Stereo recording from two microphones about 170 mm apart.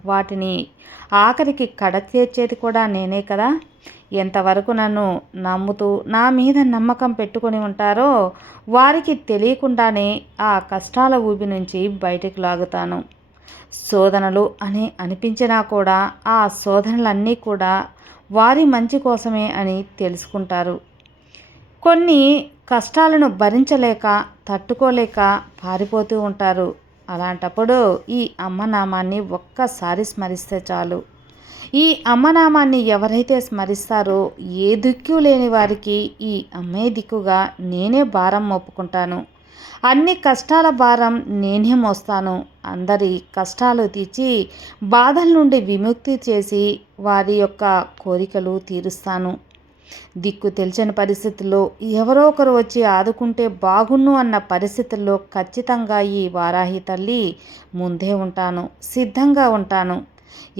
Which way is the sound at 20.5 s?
15° right (ahead or behind).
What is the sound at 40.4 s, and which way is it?
A woman's voice, 20° right (ahead or behind).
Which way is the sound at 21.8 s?
15° right (ahead or behind).